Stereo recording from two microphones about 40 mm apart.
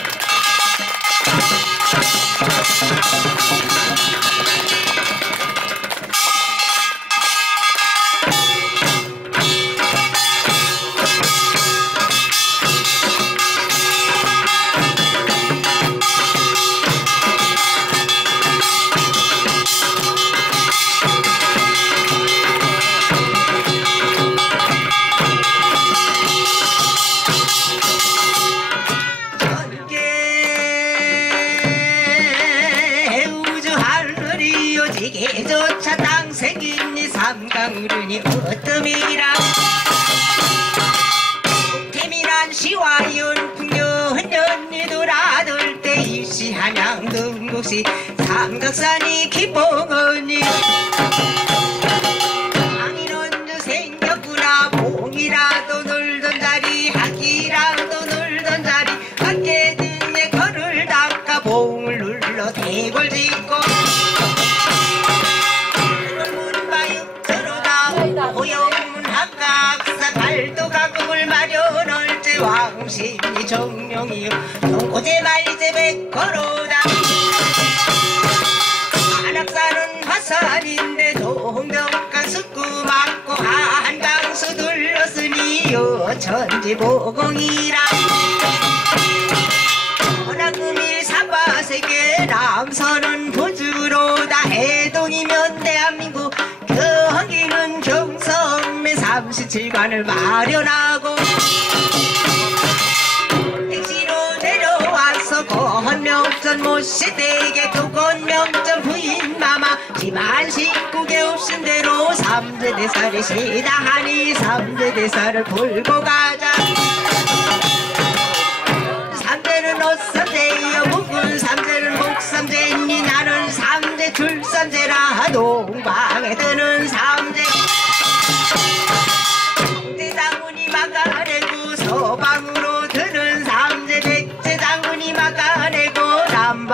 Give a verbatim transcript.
지게조차 땅생김니 삼강으르니 어뜸이라 태민한 시와 연풍년 연니돌아 돌때 일시 한양 등곡시 삼각산이 기봉언니 강인원주 생겼구나 봉이라도 놀던 자리 학이라도 놀던 자리 학계 등에 걸을 닦아 봉을 눌러 대궐 짓고 고영문 합각사 발도가금을 마련할지 왕심이 정령이요 동고제 말제 백거로다 안악산은 화산인데 동덕강 숫구 막고 한강수 둘렀으니 여천지 보공이라 원하금일 사바세계 남선은 부주로다 해동이면 대한민국 경기는 경성내 삼십칠관을 마련하고 택시로 내려와서 고헌명전 모시댁에 두건명전 부인마마 집안 식구계 없인 대로 삼재대사를 시다하니 삼재대사를 불고 가자 삼재는 옷삼재여 묵은 삼재는 목삼재니 나는 삼재 출삼재라 동방에 뜨는 삼재 백제장군이 막아내고 서방으로 드는 삼재 백제장군이 막아내고 남방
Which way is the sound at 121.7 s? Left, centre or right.
Centre.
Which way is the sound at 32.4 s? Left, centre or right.
Centre.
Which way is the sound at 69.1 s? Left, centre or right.
Centre.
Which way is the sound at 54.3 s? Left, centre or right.
Centre.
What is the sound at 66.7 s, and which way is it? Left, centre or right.
Music, centre.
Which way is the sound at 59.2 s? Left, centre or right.
Centre.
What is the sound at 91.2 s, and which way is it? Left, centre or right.
Music, centre.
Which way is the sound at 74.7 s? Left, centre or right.
Centre.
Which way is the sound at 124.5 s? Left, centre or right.
Centre.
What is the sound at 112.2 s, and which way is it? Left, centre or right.
Speech, centre.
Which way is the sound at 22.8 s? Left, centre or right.
Centre.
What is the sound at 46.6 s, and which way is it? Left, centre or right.
Speech, centre.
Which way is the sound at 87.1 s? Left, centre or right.
Centre.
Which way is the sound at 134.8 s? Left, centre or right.
Centre.